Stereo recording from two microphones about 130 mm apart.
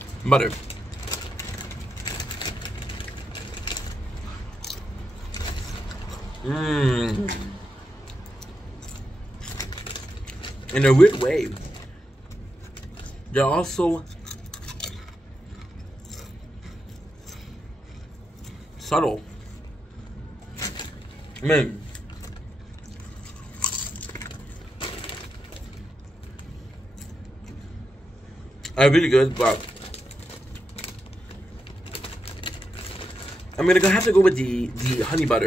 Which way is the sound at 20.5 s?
30° left (ahead or behind).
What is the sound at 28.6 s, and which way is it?
Speech, 5° left (ahead or behind).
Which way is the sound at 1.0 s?
25° left (ahead or behind).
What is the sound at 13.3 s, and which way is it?
Toothbrush, 10° left (ahead or behind).